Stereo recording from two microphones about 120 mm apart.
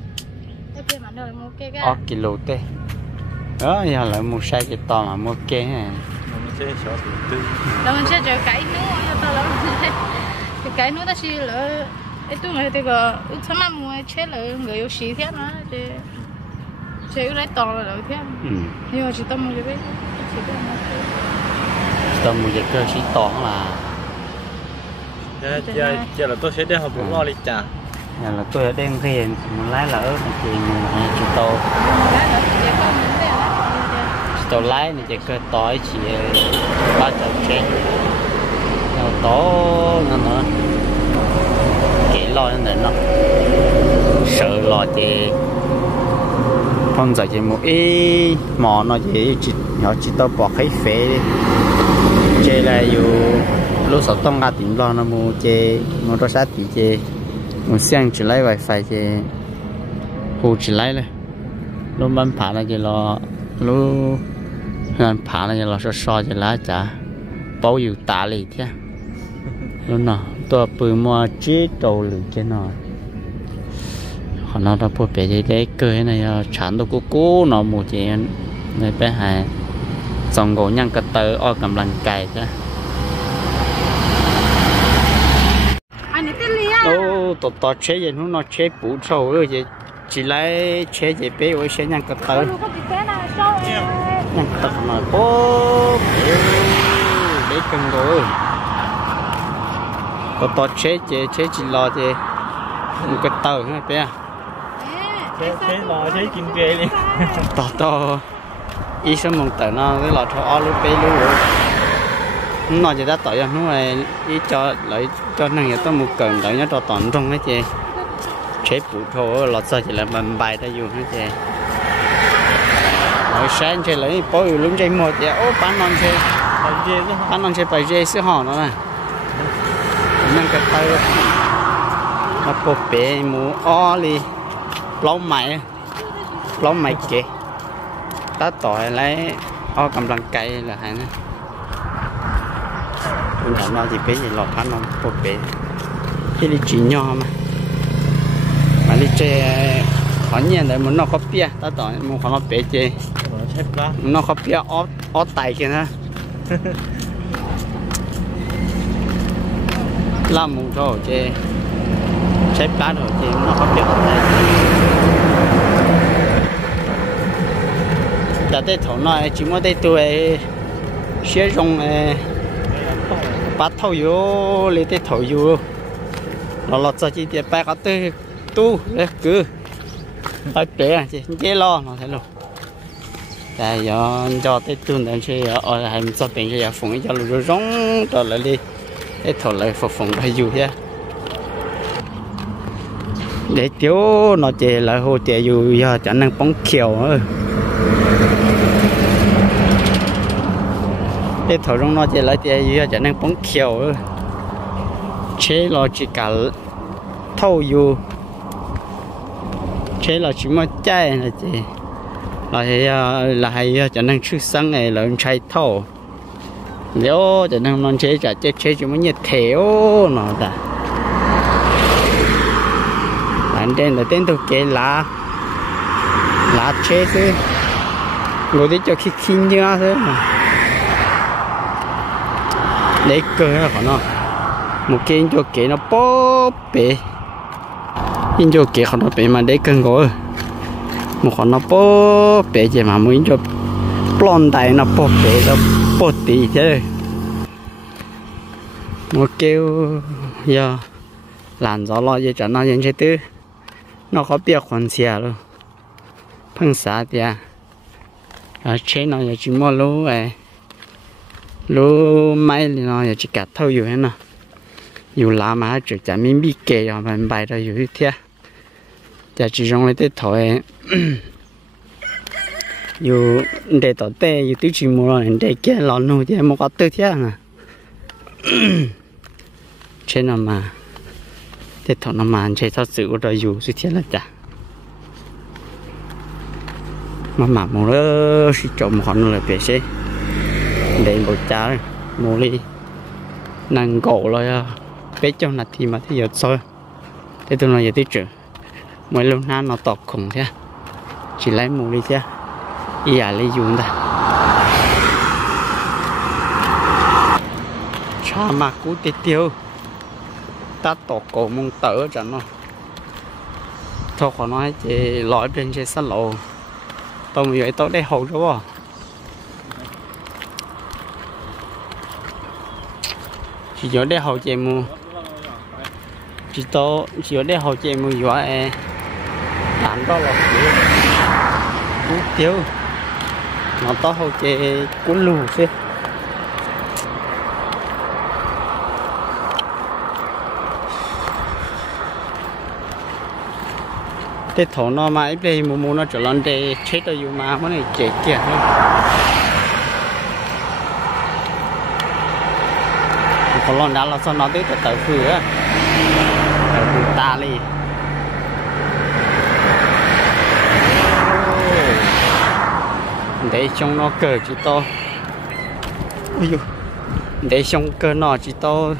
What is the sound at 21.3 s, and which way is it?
Vehicle, 60° right (ahead or behind).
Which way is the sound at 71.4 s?
35° left (ahead or behind).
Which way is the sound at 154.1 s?
5° right (ahead or behind).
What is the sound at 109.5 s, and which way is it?
Speech, 5° left (ahead or behind).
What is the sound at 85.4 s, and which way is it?
Vehicle, 50° left (ahead or behind).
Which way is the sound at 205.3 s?
Centre (ahead or behind).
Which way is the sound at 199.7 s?
90° left.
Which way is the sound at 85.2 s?
35° left (ahead or behind).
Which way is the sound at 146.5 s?
10° right (ahead or behind).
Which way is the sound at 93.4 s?
15° right (ahead or behind).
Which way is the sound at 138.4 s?
10° left (ahead or behind).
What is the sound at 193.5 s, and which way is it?
Speech, 15° left (ahead or behind).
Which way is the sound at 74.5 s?
5° right (ahead or behind).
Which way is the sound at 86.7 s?
Centre (ahead or behind).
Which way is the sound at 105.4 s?
90° right.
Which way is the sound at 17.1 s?
90° left.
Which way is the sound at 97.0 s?
45° left (ahead or behind).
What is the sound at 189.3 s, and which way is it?
Speech, 5° right (ahead or behind).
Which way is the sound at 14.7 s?
90° left.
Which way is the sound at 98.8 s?
35° right (ahead or behind).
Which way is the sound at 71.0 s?
10° left (ahead or behind).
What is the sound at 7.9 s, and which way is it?
Speech, 55° left (ahead or behind).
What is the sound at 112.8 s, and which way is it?
Speech, 5° left (ahead or behind).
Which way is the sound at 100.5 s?
10° right (ahead or behind).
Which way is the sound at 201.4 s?
20° left (ahead or behind).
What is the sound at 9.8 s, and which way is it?
A woman's voice, 55° left (ahead or behind).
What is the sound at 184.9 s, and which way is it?
Speech, 10° right (ahead or behind).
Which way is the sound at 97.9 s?
5° right (ahead or behind).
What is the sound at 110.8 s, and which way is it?
Speech, 5° left (ahead or behind).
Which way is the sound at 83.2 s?
15° right (ahead or behind).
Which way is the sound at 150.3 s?
5° right (ahead or behind).